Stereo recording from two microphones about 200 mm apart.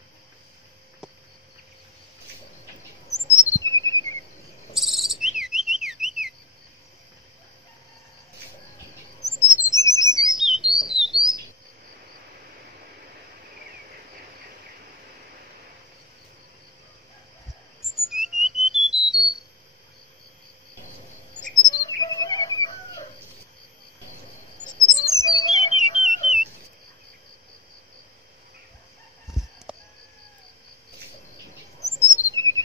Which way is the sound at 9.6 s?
15° left (ahead or behind).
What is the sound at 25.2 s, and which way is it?
Bird, 20° left (ahead or behind).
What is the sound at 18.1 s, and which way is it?
Bird, centre (ahead or behind).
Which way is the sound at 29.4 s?
Centre (ahead or behind).